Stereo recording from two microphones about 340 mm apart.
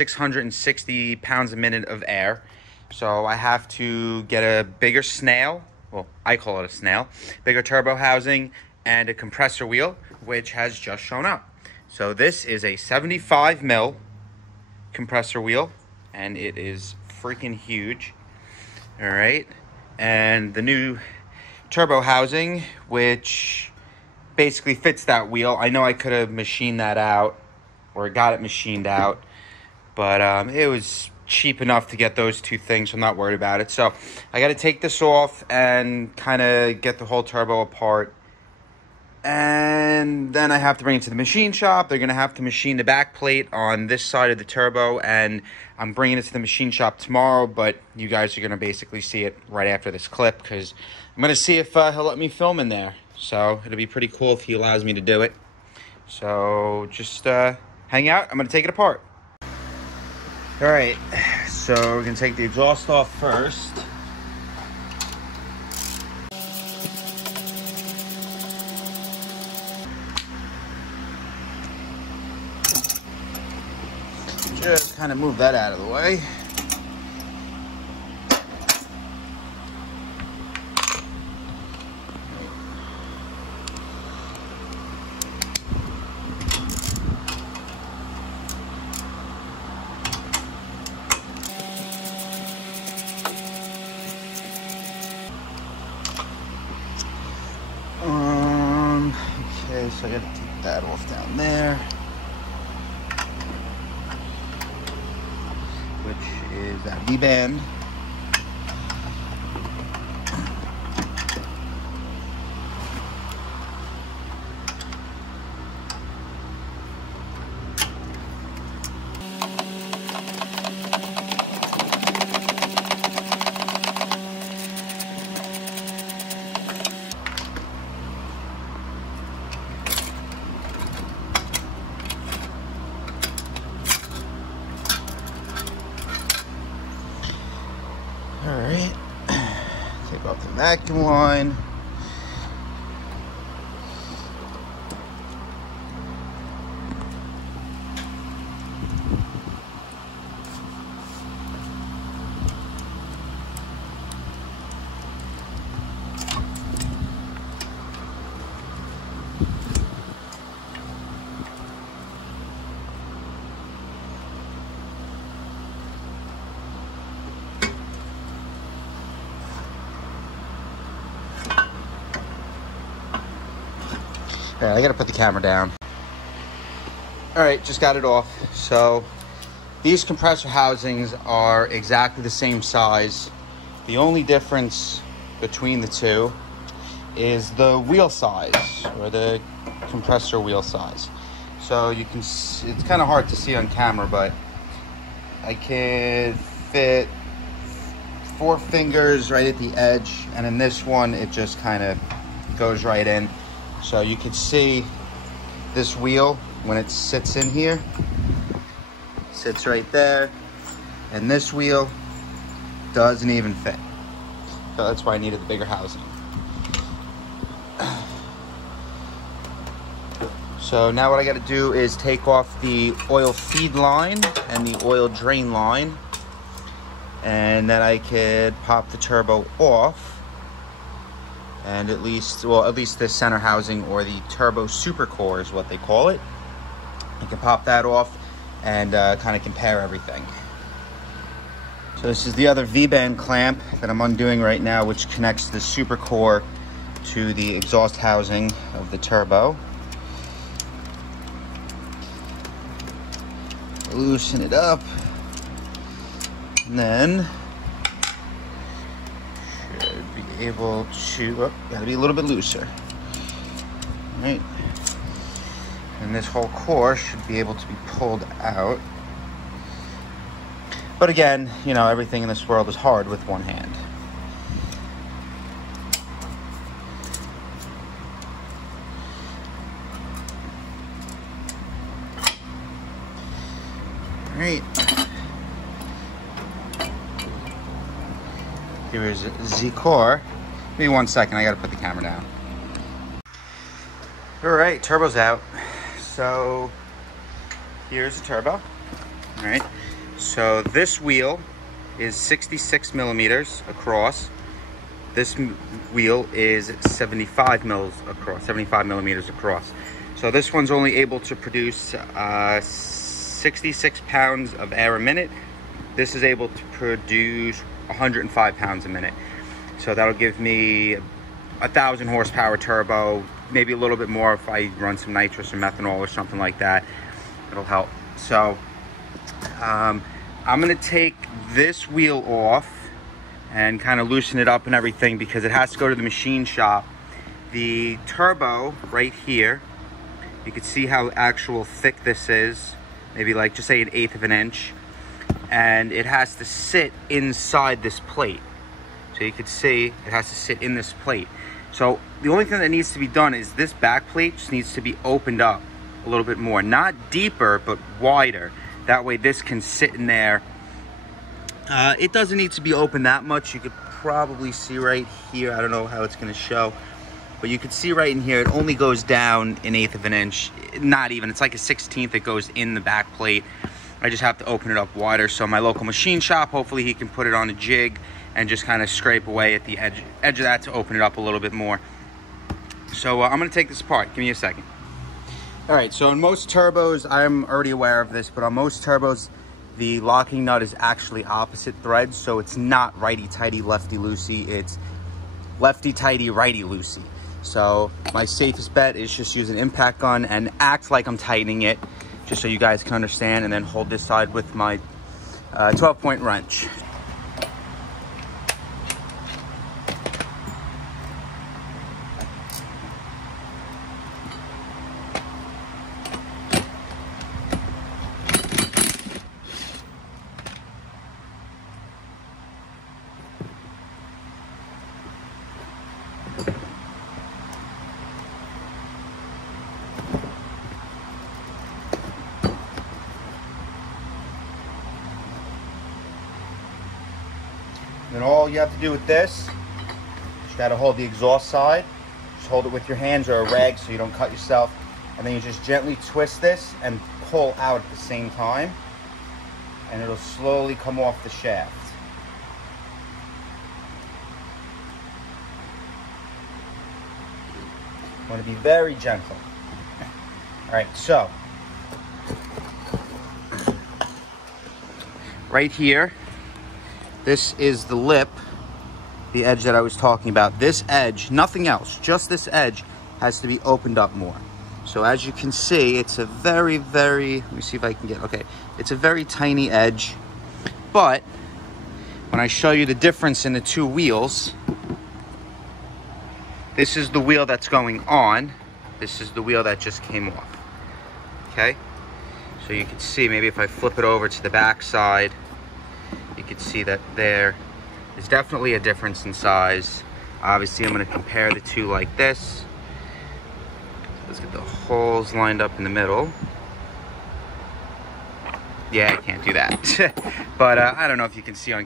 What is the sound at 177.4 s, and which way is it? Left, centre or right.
Speech, centre.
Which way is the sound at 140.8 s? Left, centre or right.
Centre.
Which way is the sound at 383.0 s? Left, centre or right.
Centre.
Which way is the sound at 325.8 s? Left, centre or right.
Centre.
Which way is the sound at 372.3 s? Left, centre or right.
Centre.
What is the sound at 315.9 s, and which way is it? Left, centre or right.
Speech, centre.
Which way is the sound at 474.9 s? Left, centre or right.
Centre.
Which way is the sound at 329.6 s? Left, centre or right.
Centre.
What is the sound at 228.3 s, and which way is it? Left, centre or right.
Speech, centre.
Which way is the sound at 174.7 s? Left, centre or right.
Centre.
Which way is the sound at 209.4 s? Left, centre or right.
Centre.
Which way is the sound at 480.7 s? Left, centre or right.
Centre.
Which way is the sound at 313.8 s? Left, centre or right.
Centre.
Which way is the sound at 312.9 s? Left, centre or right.
Left.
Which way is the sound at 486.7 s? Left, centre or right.
Centre.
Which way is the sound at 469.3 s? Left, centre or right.
Centre.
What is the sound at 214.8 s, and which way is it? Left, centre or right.
Speech, centre.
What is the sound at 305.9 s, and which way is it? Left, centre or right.
Speech, centre.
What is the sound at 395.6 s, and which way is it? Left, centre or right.
Speech, centre.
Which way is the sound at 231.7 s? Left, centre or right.
Centre.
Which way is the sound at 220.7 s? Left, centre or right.
Centre.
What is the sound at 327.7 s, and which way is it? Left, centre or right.
Speech, centre.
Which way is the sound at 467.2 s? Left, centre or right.
Centre.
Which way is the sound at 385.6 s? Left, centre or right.
Centre.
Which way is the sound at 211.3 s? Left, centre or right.
Centre.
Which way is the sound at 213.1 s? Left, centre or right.
Left.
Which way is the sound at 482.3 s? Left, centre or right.
Centre.